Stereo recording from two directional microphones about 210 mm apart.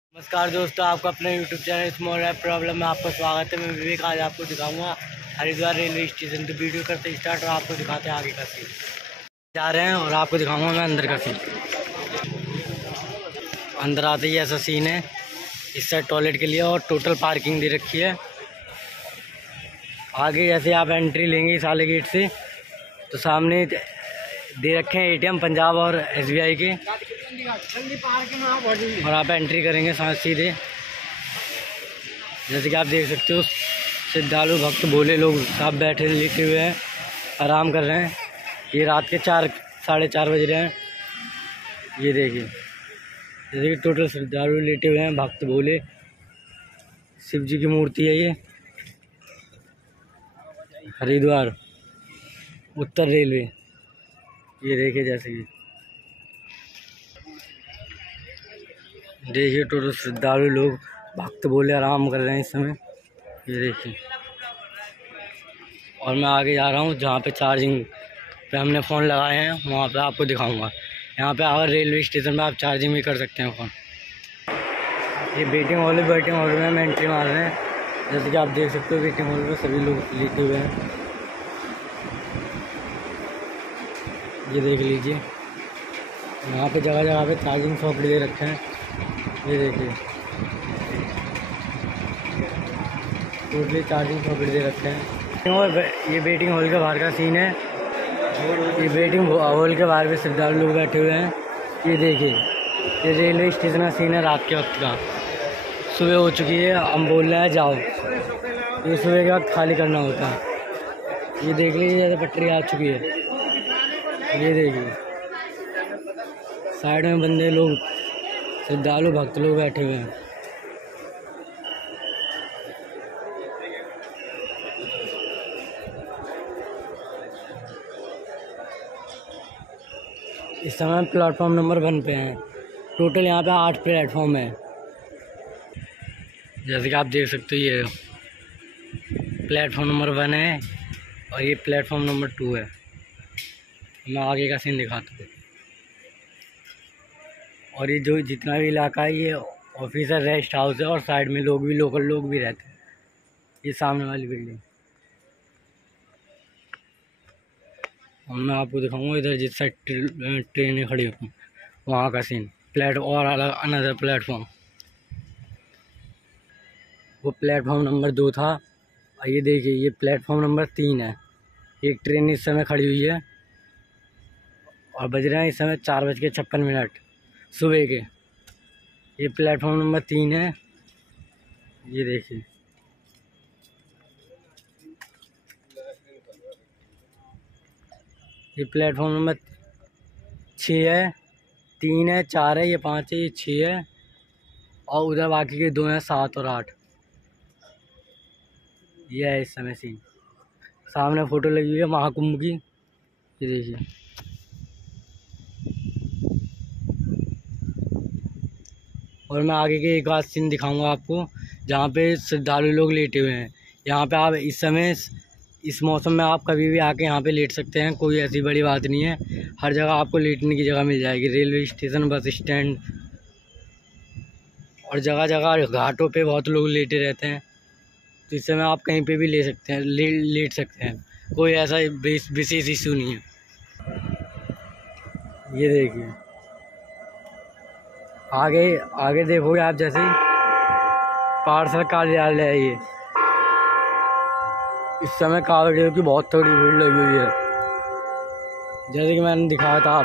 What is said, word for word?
नमस्कार दोस्तों, आपका अपने YouTube channel small rap problem में आपका स्वागत है। मैं विवेक आज आपको दिखाऊंगा हरिद्वार रेलवे स्टेशन। तो वीडियो करते स्टार्ट और आपको दिखाते हैं आगे का सीन। जा रहे हैं और आपको दिखाऊंगा मैं अंदर का सीन। अंदर आते ही ऐसा सीन है। इस साइड टॉयलेट के लिए और टोटल पार्किंग दे रखी है। आगे जैसे आप एंट्री लेंगे इस वाले गेट से तो सामने दे रखे हैं एटीएम पंजाब और एसबीआई के, और आप एंट्री करेंगे साथ सीधे। जैसे कि आप देख सकते हो श्रद्धालु भक्त भोले लोग सब बैठे लेटे हुए हैं, आराम कर रहे हैं। ये रात के चार साढ़े चार बज रहे हैं। ये देखिए जैसे कि टोटल श्रद्धालु लेटे हुए हैं, भक्त भोले। शिव जी की मूर्ति है ये। हरिद्वार उत्तर रेलवे, ये देखिए जैसे कि देखिए टोटल श्रद्धालु लोग भक्त भोले आराम कर रहे हैं इस समय। ये देखिए, और मैं आगे जा रहा हूँ जहाँ पे चार्जिंग पे हमने फ़ोन लगाए हैं, वहाँ पे आपको दिखाऊंगा। यहाँ पे अगर रेलवे स्टेशन में आप चार्जिंग भी कर सकते हैं फ़ोन। ये वेटिंग हॉल है, वेटिंग हॉल में हम एंट्री मार रहे हैं। जैसे कि आप देख सकते हो वेटिंग हॉल में सभी लोग लेटे हुए हैं। ये देख लीजिए, यहाँ पे जगह जगह पे चार्जिंग सॉकेट दे रखे हैं। ये देखिए टोटली चार्जिंग सॉकेट दे रखे हैं। और ये वेटिंग हॉल के बाहर का सीन है। ये वेटिंग हॉल के बाहर भी श्रद्धालु लोग बैठे हुए हैं। ये देखिए ये रेलवे स्टेशन का सीन है रात के वक्त का। सुबह हो चुकी है, हम बोल रहे हैं जाओ। ये सुबह के वक्त खाली करना होता है। ये देख लीजिए जैसे पटरी आ चुकी है। ये देखिए साइड में बंदे लोग श्रद्धालु भक्त लोग बैठे हुए हैं। इस समय प्लेटफॉर्म नंबर वन पे हैं। टोटल यहाँ पे आठ प्लेटफॉर्म है। जैसे कि आप देख सकते हो ये प्लेटफॉर्म नंबर वन है और ये प्लेटफॉर्म नंबर टू है। मैं आगे का सीन दिखाता हूँ। और ये जो जितना भी इलाका है ये ऑफिसर रेस्ट हाउस है, और साइड में लोग भी लोकल लोग भी रहते हैं। ये सामने वाली बिल्डिंग मैं आपको दिखाऊंगा। इधर जिस साइड ट्रेनें खड़ी होती हैं वहाँ का सीन प्लेट और अलग अनदर प्लेटफॉर्म। वो प्लेटफॉर्म नंबर दो था और ये देखिए ये प्लेटफॉर्म नंबर तीन है। एक ट्रेन इस समय खड़ी हुई है और बज रहे हैं इस समय चार बज के छप्पन मिनट सुबह के। ये प्लेटफॉर्म नंबर तीन है। ये देखिए ये प्लेटफॉर्म नंबर छः है, तीन है, चार है, ये पाँच है, ये छः है, और उधर बाकी के दो हैं सात और आठ। ये है इस समय सीन। सामने फ़ोटो लगी हुई है महाकुंभ की। ये देखिए और मैं आगे के एक आध सीन दिखाऊंगा आपको जहाँ पे श्रद्धालु लोग लेटे हुए हैं। यहाँ पे आप इस समय इस मौसम में आप कभी भी आके यहाँ पे लेट सकते हैं। कोई ऐसी बड़ी बात नहीं है। हर जगह आपको लेटने की जगह मिल जाएगी। रेलवे स्टेशन, बस स्टैंड और जगह जगह घाटों पे बहुत लोग लेटे रहते हैं। तो इस समय आप कहीं पे भी ले सकते हैं, ले, लेट सकते हैं। कोई ऐसा विशेष इशू नहीं है। ये देखिए आगे आगे देखोगे आप जैसे पार्सल कार्यालय है। ये इस समय कावड़ियों की बहुत थोड़ी भीड़ लगी हुई है। जैसे कि मैंने दिखाया था।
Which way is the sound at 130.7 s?
20° right (ahead or behind).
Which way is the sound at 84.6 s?
30° right (ahead or behind).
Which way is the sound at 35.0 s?
15° right (ahead or behind).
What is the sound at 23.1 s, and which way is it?
A man's voice, 20° right (ahead or behind).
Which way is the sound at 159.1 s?
35° right (ahead or behind).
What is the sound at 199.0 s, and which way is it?
A man's voice, 5° right (ahead or behind).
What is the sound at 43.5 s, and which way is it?
Speech, 25° right (ahead or behind).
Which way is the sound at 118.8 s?
40° right (ahead or behind).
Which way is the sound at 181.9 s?
10° right (ahead or behind).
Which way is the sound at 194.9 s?
20° right (ahead or behind).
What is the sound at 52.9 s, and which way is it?
Speech, 35° right (ahead or behind).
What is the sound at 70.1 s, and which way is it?
Speech, 15° right (ahead or behind).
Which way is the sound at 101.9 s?
10° right (ahead or behind).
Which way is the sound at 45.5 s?
35° right (ahead or behind).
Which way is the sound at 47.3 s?
20° right (ahead or behind).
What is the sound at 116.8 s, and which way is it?
Speech, 40° right (ahead or behind).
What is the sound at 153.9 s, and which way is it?
Speech, 20° right (ahead or behind).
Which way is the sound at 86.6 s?
30° right (ahead or behind).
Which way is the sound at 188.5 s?
20° right (ahead or behind).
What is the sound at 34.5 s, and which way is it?
Speech, centre (ahead or behind).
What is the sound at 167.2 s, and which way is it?
Speech, 10° right (ahead or behind).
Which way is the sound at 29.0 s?
20° right (ahead or behind).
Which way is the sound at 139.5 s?
Centre (ahead or behind).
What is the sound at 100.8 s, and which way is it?
A man's voice, 25° right (ahead or behind).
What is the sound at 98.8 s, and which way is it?
Speech, 15° right (ahead or behind).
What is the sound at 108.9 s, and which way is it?
Speech, 15° right (ahead or behind).